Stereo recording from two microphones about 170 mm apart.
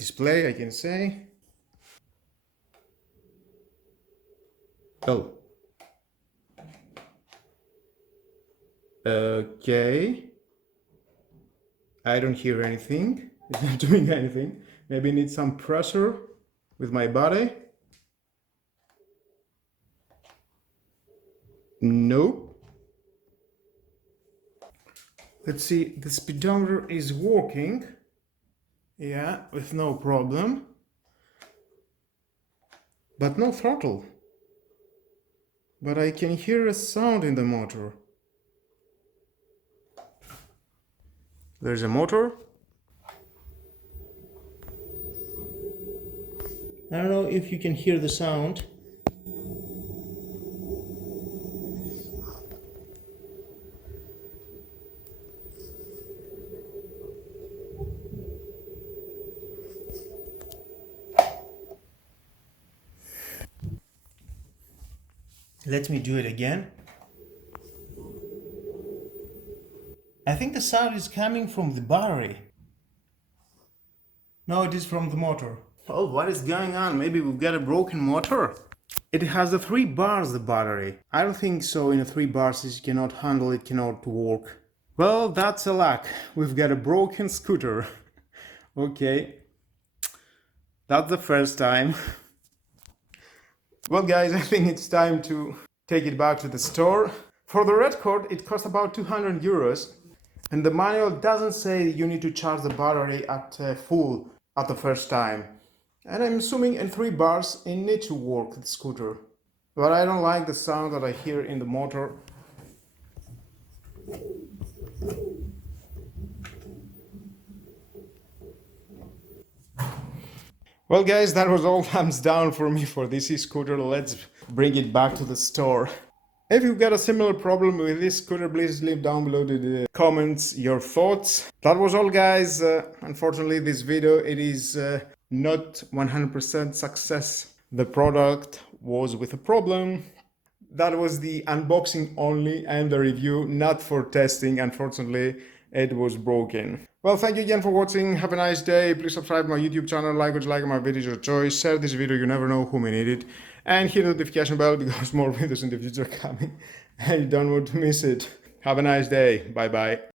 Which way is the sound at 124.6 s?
15° right (ahead or behind).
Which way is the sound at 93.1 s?
Centre (ahead or behind).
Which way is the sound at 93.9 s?
5° right (ahead or behind).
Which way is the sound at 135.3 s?
5° right (ahead or behind).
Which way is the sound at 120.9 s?
Centre (ahead or behind).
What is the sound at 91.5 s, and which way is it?
A man's voice, 15° right (ahead or behind).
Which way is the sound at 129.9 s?
15° right (ahead or behind).